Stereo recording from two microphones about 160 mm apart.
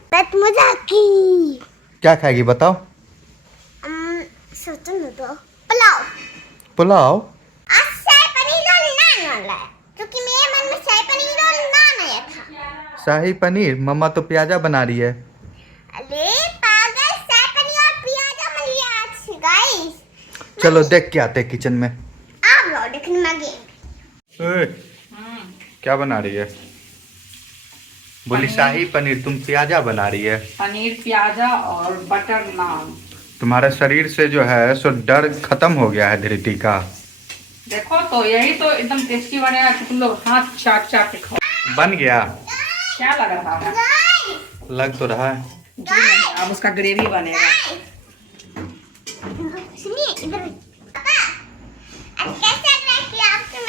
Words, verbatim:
रात मजा की। क्या खाएगी बताओ? सोचो ना तो पुलाव। पुलाव? आज शाही पनीर रोल ना वाला है क्योंकि मेरे मन में शाही पनीर रोल ना आया था। शाही पनीर? मम्मा तो प्याजा बना रही है। अरे पागल, शाही पनीर और प्याजा मिल गया आज गाइस। चलो देख के आते किचन में। आप लो देखने में गेम। क्या बना रही है? बोली शाही पनीर, तुम प्याजा बना रही है। पनीर प्याजा और बटर नान। तुम्हारे शरीर से जो है सो डर खत्म हो गया है धृति का। देखो तो यही तो एकदम टेस्टी बनेगा कि तुम लोग हाथ चाट चाट के खाओ। बन गया? क्या लग रहा है? लग तो रहा है। अब उसका ग्रेवी बनेगा। सुनिए इधर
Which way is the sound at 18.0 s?
10° left (ahead or behind).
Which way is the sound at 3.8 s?
15° left (ahead or behind).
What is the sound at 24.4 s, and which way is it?
Speech, 5° right (ahead or behind).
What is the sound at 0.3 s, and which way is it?
A child's voice, 35° left (ahead or behind).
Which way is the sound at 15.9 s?
5° left (ahead or behind).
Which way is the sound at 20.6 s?
5° right (ahead or behind).